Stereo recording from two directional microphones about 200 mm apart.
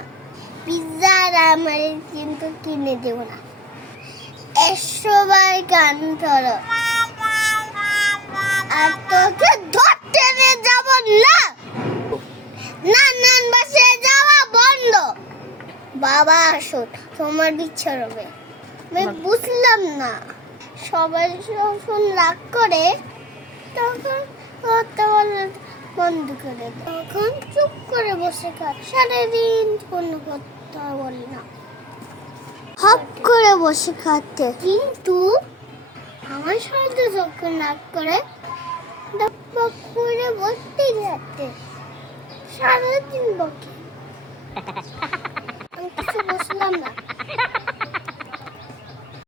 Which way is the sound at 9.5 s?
20° right (ahead or behind).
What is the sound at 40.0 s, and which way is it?
A child's voice, 20° right (ahead or behind).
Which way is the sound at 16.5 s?
15° right (ahead or behind).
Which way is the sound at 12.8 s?
20° right (ahead or behind).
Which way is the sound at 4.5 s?
15° right (ahead or behind).